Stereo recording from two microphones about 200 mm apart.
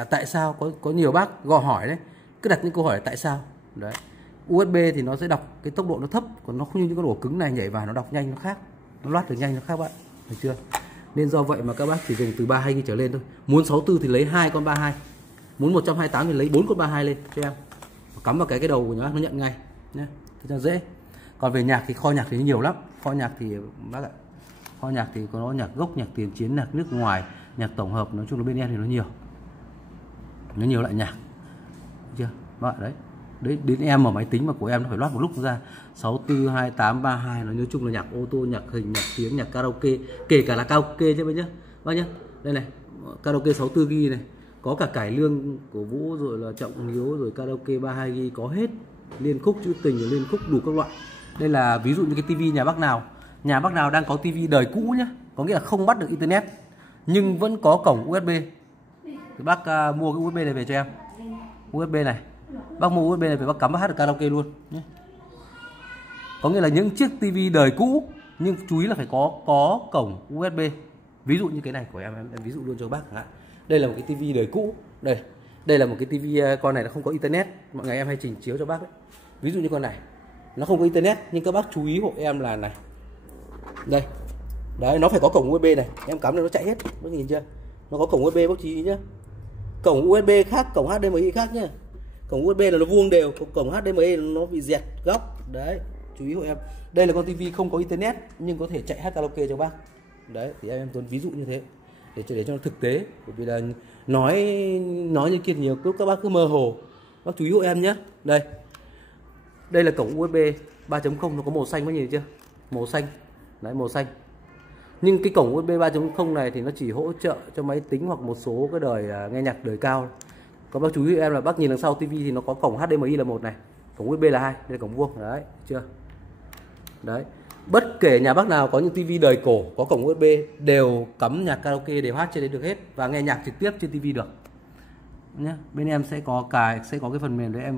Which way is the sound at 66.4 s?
15° left (ahead or behind).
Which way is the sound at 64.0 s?
25° left (ahead or behind).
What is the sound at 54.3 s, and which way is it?
A man's voice, 20° right (ahead or behind).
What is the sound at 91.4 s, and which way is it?
A man's voice, 35° right (ahead or behind).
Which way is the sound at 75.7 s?
25° right (ahead or behind).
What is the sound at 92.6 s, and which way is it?
A man's voice, 50° right (ahead or behind).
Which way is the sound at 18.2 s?
20° right (ahead or behind).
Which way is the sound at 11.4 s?
5° right (ahead or behind).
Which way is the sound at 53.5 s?
5° left (ahead or behind).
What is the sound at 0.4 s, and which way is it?
Speech, 25° right (ahead or behind).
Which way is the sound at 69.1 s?
10° right (ahead or behind).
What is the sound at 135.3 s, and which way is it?
Speech, 5° left (ahead or behind).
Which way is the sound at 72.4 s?
25° right (ahead or behind).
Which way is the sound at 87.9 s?
35° right (ahead or behind).